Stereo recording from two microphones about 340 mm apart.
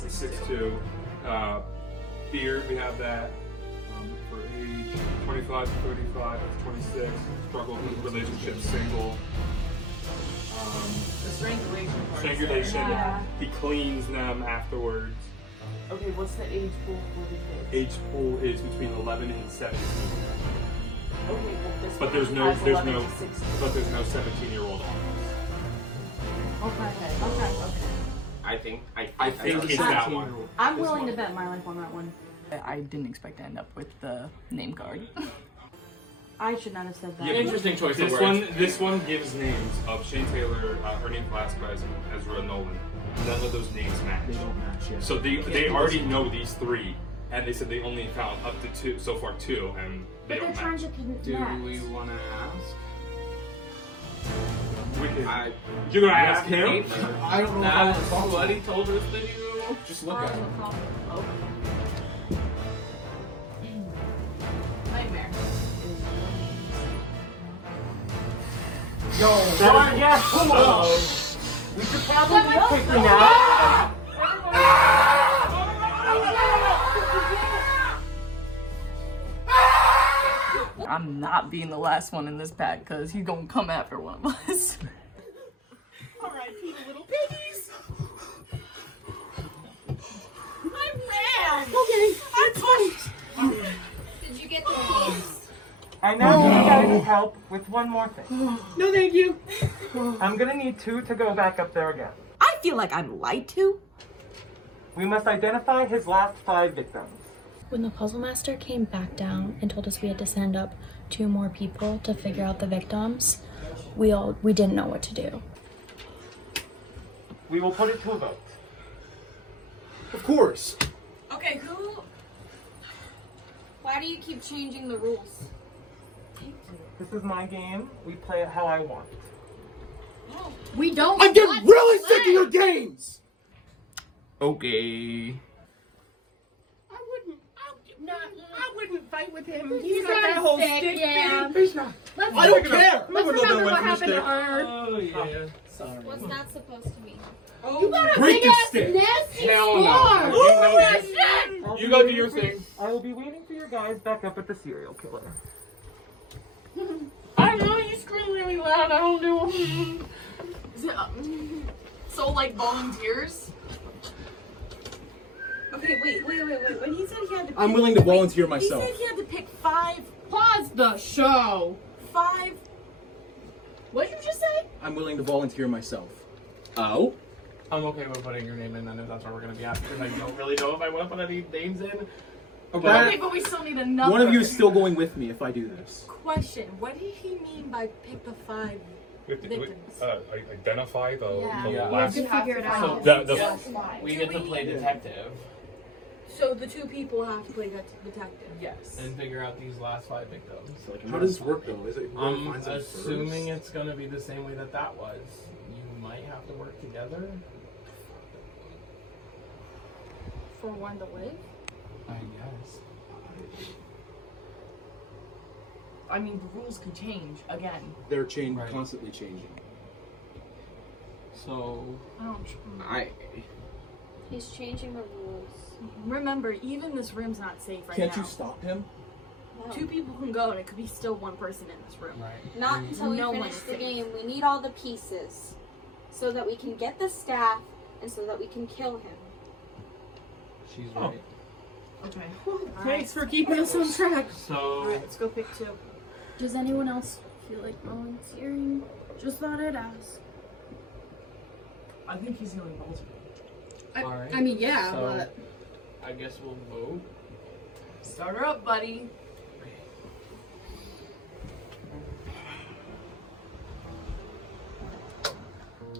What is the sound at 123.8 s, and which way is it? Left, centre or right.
A woman's voice, right.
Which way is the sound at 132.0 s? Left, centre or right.
Centre.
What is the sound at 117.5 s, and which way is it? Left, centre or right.
A woman's voice, right.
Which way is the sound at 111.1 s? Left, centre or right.
Centre.